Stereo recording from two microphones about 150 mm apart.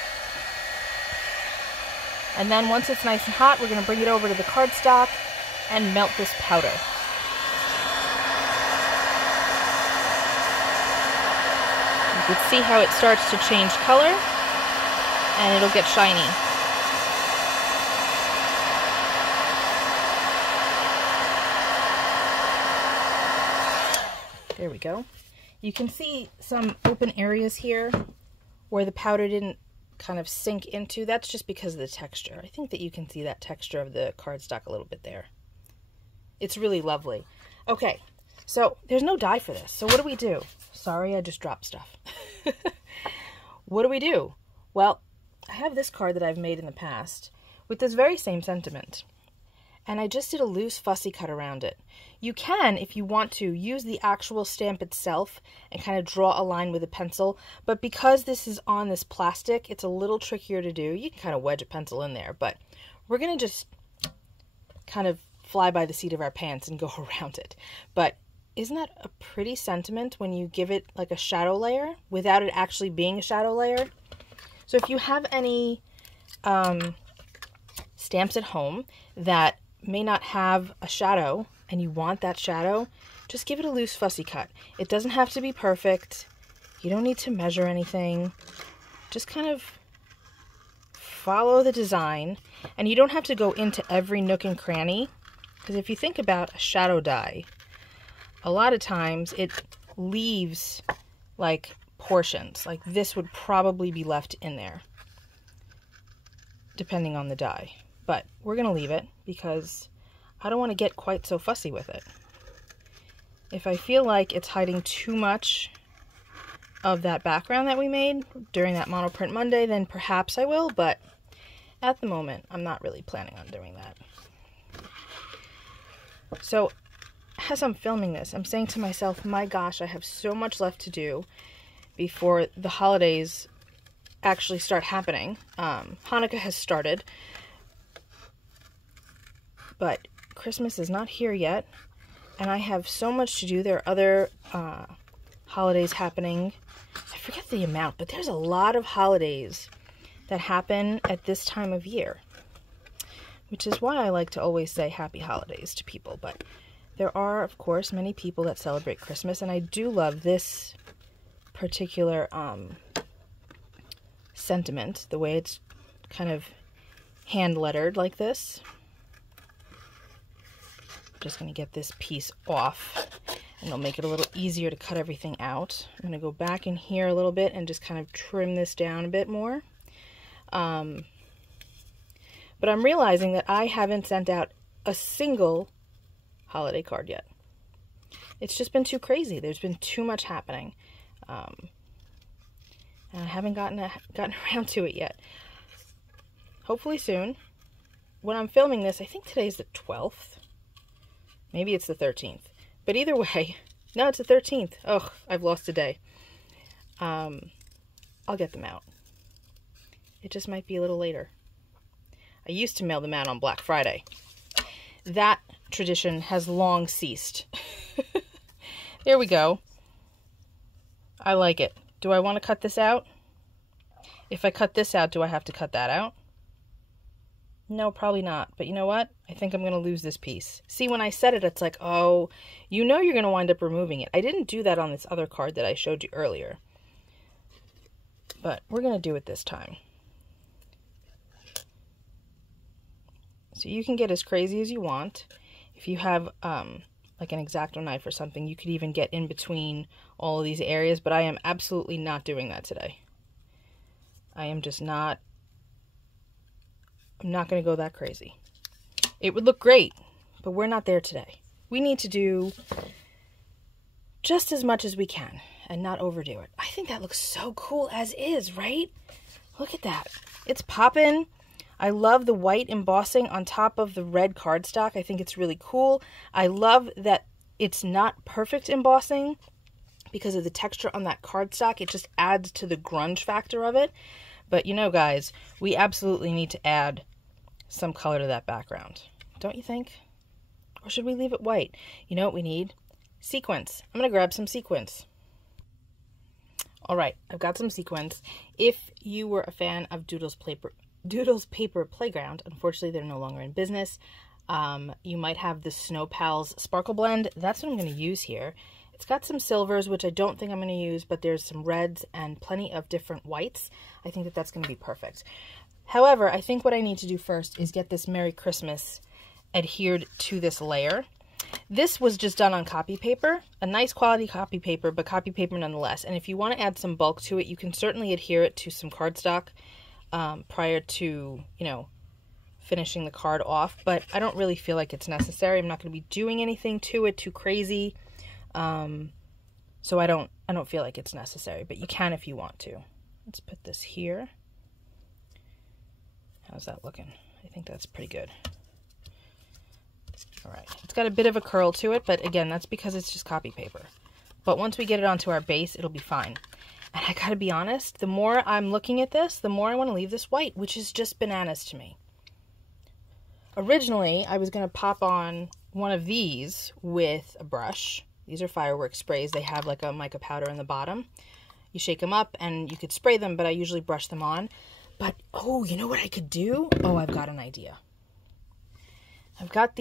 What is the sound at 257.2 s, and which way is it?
Speech, centre (ahead or behind).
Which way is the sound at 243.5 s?
5° right (ahead or behind).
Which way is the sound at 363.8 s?
15° left (ahead or behind).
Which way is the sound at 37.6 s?
45° right (ahead or behind).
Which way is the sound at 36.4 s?
Centre (ahead or behind).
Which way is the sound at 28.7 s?
5° right (ahead or behind).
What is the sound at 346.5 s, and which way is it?
Speech, 10° right (ahead or behind).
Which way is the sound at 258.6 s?
30° left (ahead or behind).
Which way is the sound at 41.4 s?
5° left (ahead or behind).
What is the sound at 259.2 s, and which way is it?
Speech, 5° right (ahead or behind).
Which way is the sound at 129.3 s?
5° right (ahead or behind).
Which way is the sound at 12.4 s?
5° right (ahead or behind).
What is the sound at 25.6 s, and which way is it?
Speech, 55° right (ahead or behind).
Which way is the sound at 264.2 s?
10° right (ahead or behind).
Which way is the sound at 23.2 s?
Centre (ahead or behind).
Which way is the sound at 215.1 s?
Centre (ahead or behind).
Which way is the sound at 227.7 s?
10° right (ahead or behind).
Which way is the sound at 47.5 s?
20° right (ahead or behind).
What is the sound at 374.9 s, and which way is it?
Speech, 35° left (ahead or behind).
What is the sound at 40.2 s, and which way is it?
Speech, 25° right (ahead or behind).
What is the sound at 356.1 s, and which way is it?
Speech, 5° right (ahead or behind).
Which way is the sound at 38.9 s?
5° left (ahead or behind).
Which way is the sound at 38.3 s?
25° right (ahead or behind).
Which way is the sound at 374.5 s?
20° left (ahead or behind).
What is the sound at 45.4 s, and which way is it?
Speech, 25° right (ahead or behind).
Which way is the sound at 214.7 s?
Centre (ahead or behind).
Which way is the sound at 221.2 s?
10° right (ahead or behind).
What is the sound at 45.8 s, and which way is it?
Speech, 45° right (ahead or behind).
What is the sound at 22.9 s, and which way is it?
Hair dryer, 10° left (ahead or behind).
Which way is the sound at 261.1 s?
5° right (ahead or behind).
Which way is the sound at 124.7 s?
5° right (ahead or behind).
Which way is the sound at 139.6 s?
5° right (ahead or behind).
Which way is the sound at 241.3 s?
5° right (ahead or behind).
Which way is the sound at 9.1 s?
15° left (ahead or behind).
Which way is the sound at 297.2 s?
25° right (ahead or behind).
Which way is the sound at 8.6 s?
Centre (ahead or behind).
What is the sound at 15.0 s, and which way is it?
Hair dryer, 5° right (ahead or behind).